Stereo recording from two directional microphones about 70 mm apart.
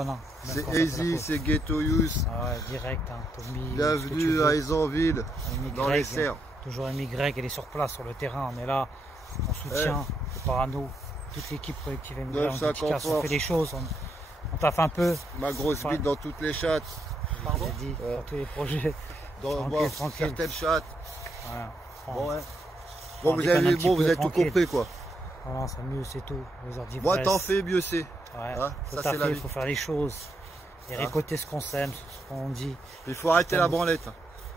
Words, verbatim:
C'est Easy, c'est Ghetto Youth. Ah ouais, direct, hein, Tommy. Bienvenue à Aizanville, dans les Serres. Toujours M Y, elle est sur place, sur le terrain. On est là, on soutient ouais. le Parano, toute l'équipe collective M Y. On dédicace, on fait les choses, on, on taffe un peu. Ma grosse enfin, bite dans toutes les chattes. Pardon dit, ouais. Dans tous les projets. Dans tranquille, bon, tranquille. certaines chattes. Voilà. Bon, ouais. bon, vous avez, bon, vous avez tout compris quoi. Voilà, ça mieux c'est tout. Moi t'en fais, mieux c'est. Ouais, hein, faut ça, taffer, il faut faire les choses et hein récolter ce qu'on sème, ce qu'on dit. Il faut arrêter la branlette.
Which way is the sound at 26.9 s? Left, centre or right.
Left.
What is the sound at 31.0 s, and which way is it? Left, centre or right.
Speech, left.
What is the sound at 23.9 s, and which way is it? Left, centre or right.
Speech, centre.